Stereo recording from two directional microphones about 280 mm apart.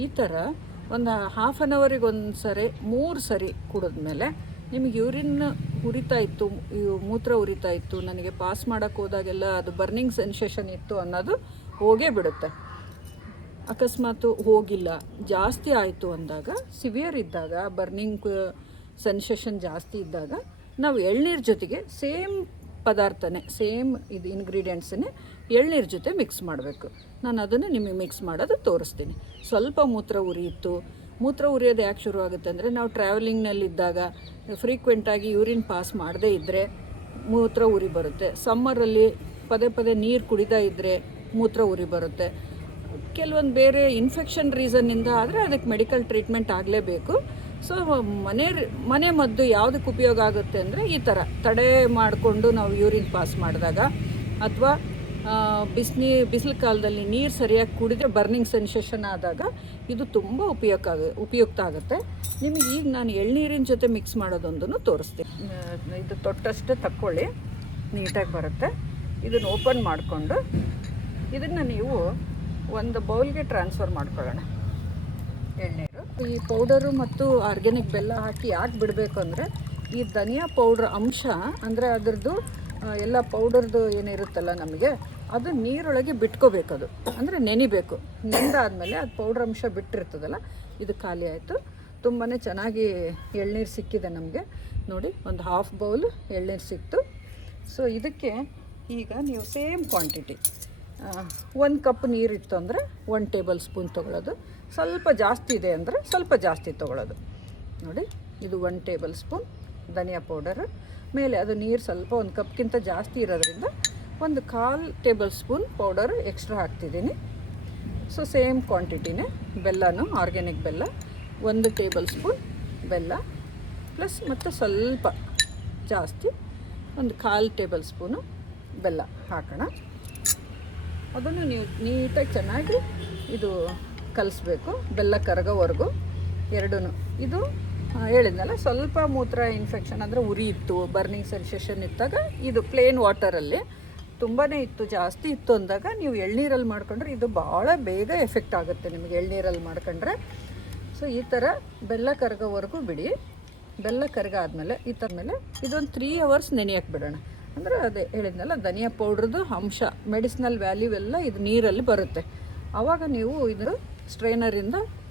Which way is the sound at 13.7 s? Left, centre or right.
Right.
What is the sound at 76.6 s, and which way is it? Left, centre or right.
Speech, centre.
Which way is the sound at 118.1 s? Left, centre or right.
Centre.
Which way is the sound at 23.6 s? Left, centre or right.
Centre.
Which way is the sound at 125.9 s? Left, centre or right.
Centre.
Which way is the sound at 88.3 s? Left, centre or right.
Centre.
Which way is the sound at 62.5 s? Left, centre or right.
Centre.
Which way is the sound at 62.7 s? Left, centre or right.
Centre.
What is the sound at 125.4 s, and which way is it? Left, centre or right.
Clink, centre.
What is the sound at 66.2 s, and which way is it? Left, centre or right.
Speech, centre.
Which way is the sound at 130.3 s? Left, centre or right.
Centre.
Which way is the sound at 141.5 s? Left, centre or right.
Centre.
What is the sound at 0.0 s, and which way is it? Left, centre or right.
A woman's voice, centre.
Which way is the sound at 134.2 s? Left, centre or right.
Centre.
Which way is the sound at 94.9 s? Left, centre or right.
Centre.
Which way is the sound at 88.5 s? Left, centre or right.
Centre.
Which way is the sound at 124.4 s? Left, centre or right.
Centre.